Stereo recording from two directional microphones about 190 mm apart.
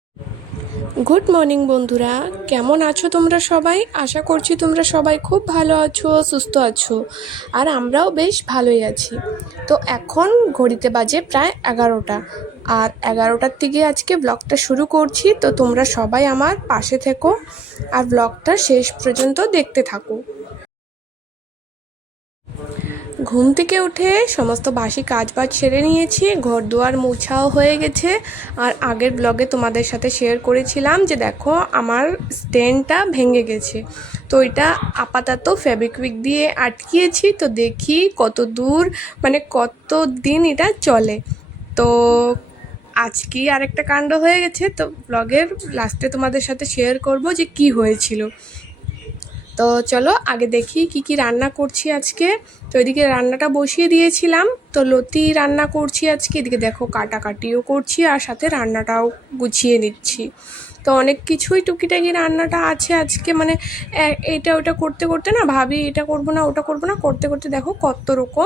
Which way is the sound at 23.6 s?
15° right (ahead or behind).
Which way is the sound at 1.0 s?
35° right (ahead or behind).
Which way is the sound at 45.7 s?
5° right (ahead or behind).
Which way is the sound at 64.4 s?
Centre (ahead or behind).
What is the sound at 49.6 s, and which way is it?
Speech, 5° right (ahead or behind).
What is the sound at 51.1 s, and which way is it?
A woman's voice, 5° right (ahead or behind).